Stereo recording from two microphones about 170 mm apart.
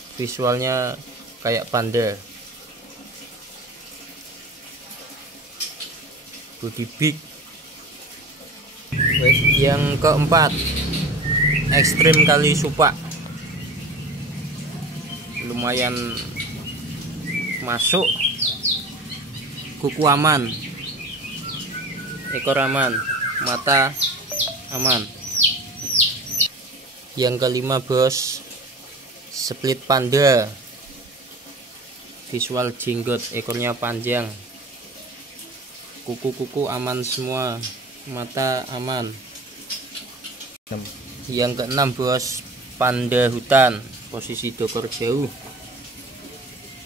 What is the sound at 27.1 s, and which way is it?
Speech, 20° right (ahead or behind).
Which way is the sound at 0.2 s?
20° right (ahead or behind).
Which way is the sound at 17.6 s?
15° right (ahead or behind).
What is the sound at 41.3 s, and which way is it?
Speech, 20° right (ahead or behind).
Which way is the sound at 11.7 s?
20° right (ahead or behind).